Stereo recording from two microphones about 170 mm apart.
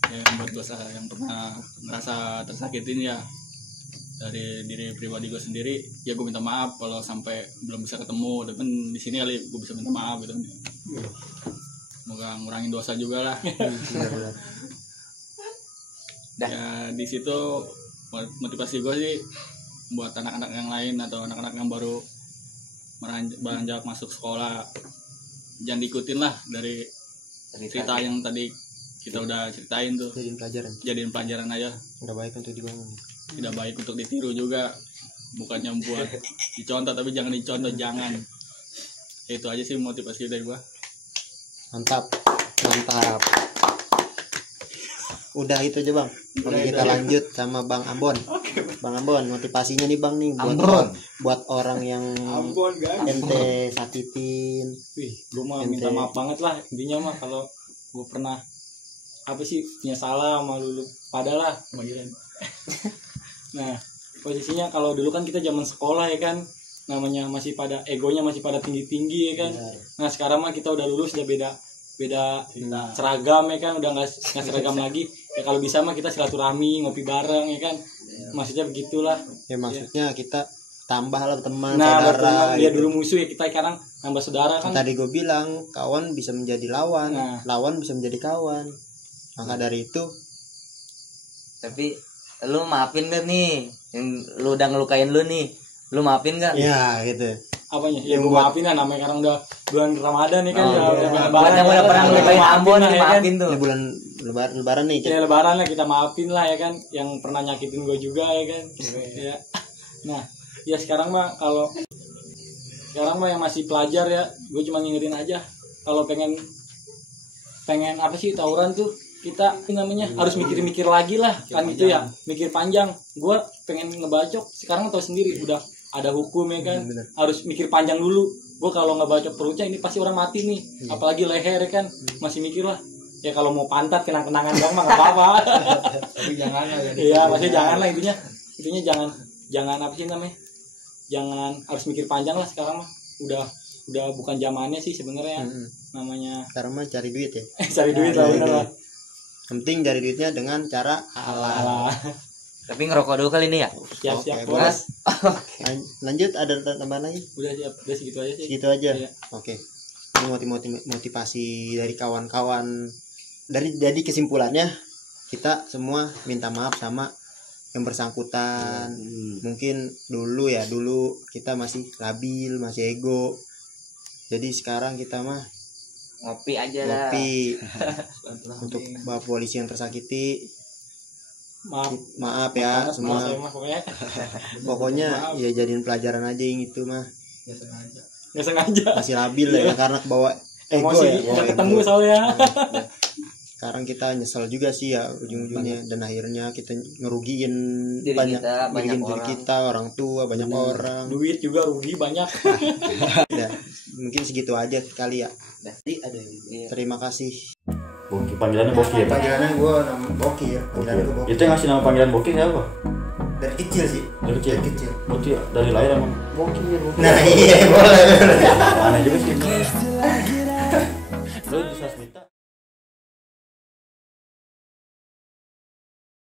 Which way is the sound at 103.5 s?
40° right (ahead or behind).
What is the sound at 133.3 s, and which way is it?
A man's voice, 35° right (ahead or behind).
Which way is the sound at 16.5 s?
40° right (ahead or behind).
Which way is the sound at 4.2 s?
40° right (ahead or behind).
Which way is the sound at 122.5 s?
40° right (ahead or behind).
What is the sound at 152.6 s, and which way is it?
Speech, 15° right (ahead or behind).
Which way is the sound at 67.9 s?
40° right (ahead or behind).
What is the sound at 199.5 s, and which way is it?
Speech, 40° right (ahead or behind).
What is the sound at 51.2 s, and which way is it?
Speech, 40° right (ahead or behind).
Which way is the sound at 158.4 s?
45° right (ahead or behind).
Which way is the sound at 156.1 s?
45° right (ahead or behind).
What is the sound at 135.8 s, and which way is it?
Speech, 40° right (ahead or behind).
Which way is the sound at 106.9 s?
40° right (ahead or behind).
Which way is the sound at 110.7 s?
40° right (ahead or behind).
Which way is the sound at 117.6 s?
35° right (ahead or behind).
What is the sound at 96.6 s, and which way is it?
A man's voice, 35° right (ahead or behind).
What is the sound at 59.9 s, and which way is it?
Speech, 40° right (ahead or behind).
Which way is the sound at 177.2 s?
45° right (ahead or behind).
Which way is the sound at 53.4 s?
40° right (ahead or behind).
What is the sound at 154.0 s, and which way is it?
Speech, 40° right (ahead or behind).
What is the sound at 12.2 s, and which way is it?
Speech, 40° right (ahead or behind).